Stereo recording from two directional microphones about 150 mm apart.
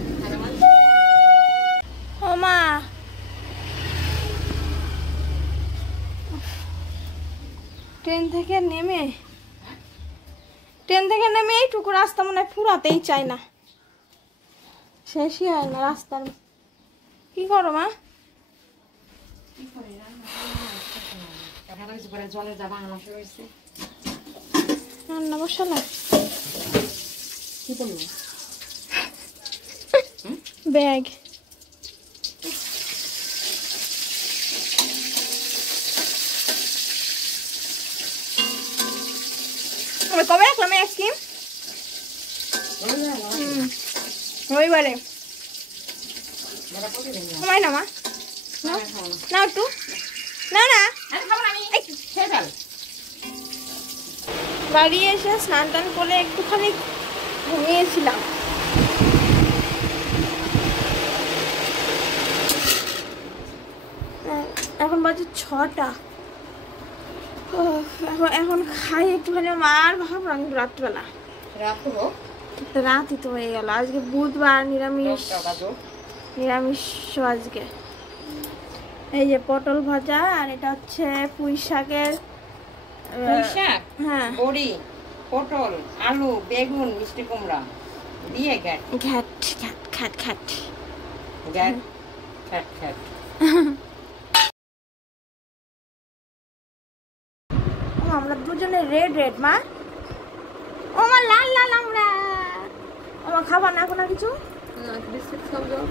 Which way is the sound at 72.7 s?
10° left (ahead or behind).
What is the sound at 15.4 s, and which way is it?
Speech, 25° right (ahead or behind).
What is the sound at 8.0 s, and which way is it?
Speech, 15° right (ahead or behind).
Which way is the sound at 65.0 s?
Centre (ahead or behind).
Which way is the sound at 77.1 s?
Centre (ahead or behind).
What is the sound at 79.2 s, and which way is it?
A woman's voice, 10° left (ahead or behind).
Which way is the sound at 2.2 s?
5° left (ahead or behind).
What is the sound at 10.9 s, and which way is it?
A woman's voice, 5° right (ahead or behind).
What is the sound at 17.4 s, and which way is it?
Speech, 10° right (ahead or behind).